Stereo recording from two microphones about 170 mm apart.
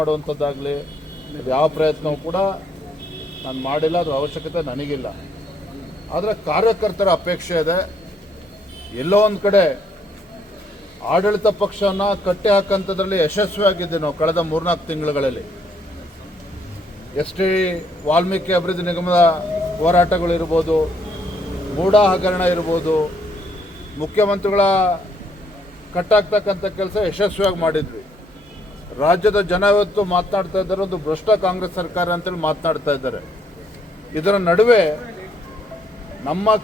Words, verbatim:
ಮಾಡುವಂಥದ್ದಾಗಲಿ ಯಾವ ಪ್ರಯತ್ನವೂ ಕೂಡ ನಾನು ಮಾಡಿಲ್ಲ, ಅದರ ಅವಶ್ಯಕತೆ ನನಗಿಲ್ಲ. ಆದರೆ ಕಾರ್ಯಕರ್ತರ ಅಪೇಕ್ಷೆ ಇದೆ. ಎಲ್ಲೋ ಒಂದು ಕಡೆ ಆಡಳಿತ ಪಕ್ಷನ ಕಟ್ಟಿ ಹಾಕೋಂಥದ್ರಲ್ಲಿ ಯಶಸ್ವಿಯಾಗಿದ್ದೀವಿ ನಾವು ಕಳೆದ ಮೂರ್ನಾಲ್ಕು ತಿಂಗಳುಗಳಲ್ಲಿ. ಎಸ್ ಟಿ ವಾಲ್ಮೀಕಿ ಅಭಿವೃದ್ಧಿ ನಿಗಮದ ಹೋರಾಟಗಳಿರ್ಬೋದು, ಮೂಡ ಹಗರಣ ಇರ್ಬೋದು, ಮುಖ್ಯಮಂತ್ರಿಗಳ ಕಟ್ಟಾಗ್ತಕ್ಕಂಥ ಕೆಲಸ ಯಶಸ್ವಿಯಾಗಿ ಮಾಡಿದ್ವಿ. ರಾಜ್ಯದ ಜನ ಇವತ್ತು ಮಾತನಾಡ್ತಾ ಇದ್ದಾರೆ ಒಂದು ಭ್ರಷ್ಟ ಕಾಂಗ್ರೆಸ್ ಸರ್ಕಾರ ಅಂತೇಳಿ ಮಾತನಾಡ್ತಾ ಇದ್ದಾರೆ. ಇದರ ನಡುವೆ ನಮ್ಮ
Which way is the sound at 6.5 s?
40° left (ahead or behind).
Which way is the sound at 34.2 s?
10° left (ahead or behind).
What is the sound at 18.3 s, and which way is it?
A man's voice, 10° left (ahead or behind).